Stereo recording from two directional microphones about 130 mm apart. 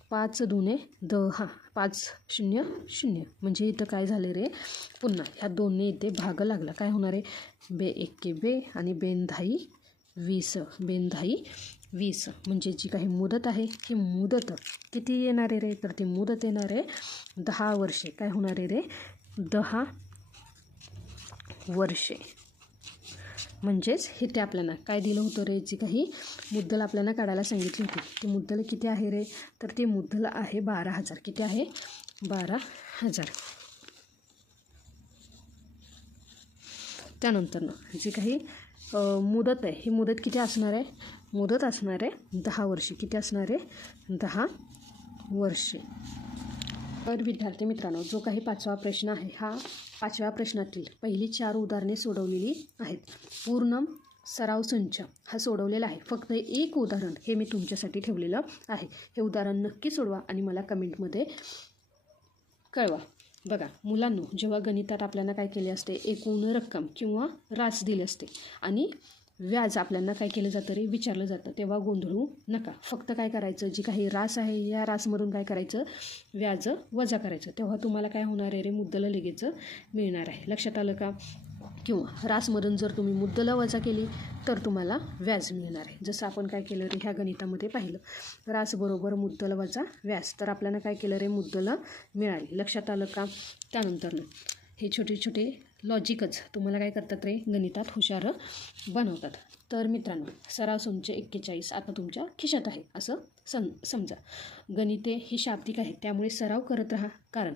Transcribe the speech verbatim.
पाच दुने दहा, पाच शून्य शून्य, म्हणजे इथं काय झाले रे, पुन्हा ह्या दोन्ही इथे भाग लागला. काय होणार आहे, बे एक्के बे आणि बेन दहाई वीस, बेन दहाई वीस, म्हणजे जी काही मुदत आहे ही मुदत किती येणार आहे रे, तर ती मुदत येणार आहे दहा वर्षे. काय होणार आहे रे, दहा वर्षे. म्हणजेच इथे आपल्याला काय दिलं होतं रे, जी काही मुद्दल आपल्याला काढायला सांगितली होती ती मुद्दल किती आहे रे, तर ती मुद्दल आहे बारा हजार. किती आहे, बारा हजार. त्यानंतर ना जी काही मुदत आहे ही मुदत किती असणार आहे, मुदत असणार आहे दहा वर्षे. किती असणार आहे, दहा वर्षे. तर विद्यार्थी मित्रांनो, जो काही पाचवा प्रश्न आहे हा पाचव्या प्रश्नातील पहिली चार उदाहरणे सोडवलेली आहेत. पूर्ण सराव संच हा सोडवलेला आहे. फक्त एक उदाहरण हे मी तुमच्यासाठी ठेवलेलं आहे. हे उदाहरण नक्की सोडवा आणि मला कमेंटमध्ये कळवा. बघा मुलांनो, जेव्हा गणितात आपल्याला काय केले असते, एकूण रक्कम किंवा रास दिली असते आणि व्याज आपल्याला काय केलं जातं रे, विचारलं जातं, तेव्हा गोंधळू नका. फक्त काय करायचं, जी काही रास आहे या रासमधून काय करायचं, व्याज वजा करायचं. तेव्हा तुम्हाला काय होणार आहे रे, मुद्दल लगेच मिळणार आहे. लक्षात आलं का. किंवा रासमधून जर तुम्ही मुद्दल वजा केली तर तुम्हाला व्याज मिळणार आहे. जसं आपण काय केलं रे ह्या गणितामध्ये पाहिलं, रास बरोबर मुद्दल वजा व्याज, तर आपल्याला काय केलं रे, मुद्दल मिळाली. लक्षात आलं का. त्यानंतर हे छोटे छोटे लॉजिकच तुम्हाला काय करतात रे, गणितात हुशार बनवतात. तर मित्रांनो, सराव संच एक्केचाळीस आता तुमच्या खिशात आहे असं सम समजा. गणिते ही शाब्दिक आहेत, त्यामुळे सराव करत राहा. कारण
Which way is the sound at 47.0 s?
30° left (ahead or behind).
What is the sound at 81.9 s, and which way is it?
Speech, 35° left (ahead or behind).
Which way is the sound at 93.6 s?
40° left (ahead or behind).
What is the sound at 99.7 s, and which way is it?
A woman's voice, 35° left (ahead or behind).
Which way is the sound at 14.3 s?
20° left (ahead or behind).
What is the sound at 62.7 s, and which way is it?
Speech, 35° left (ahead or behind).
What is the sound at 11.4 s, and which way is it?
Speech, 60° left (ahead or behind).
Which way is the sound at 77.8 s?
50° left (ahead or behind).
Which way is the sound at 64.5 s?
50° left (ahead or behind).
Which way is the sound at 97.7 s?
55° left (ahead or behind).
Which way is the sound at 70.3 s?
45° left (ahead or behind).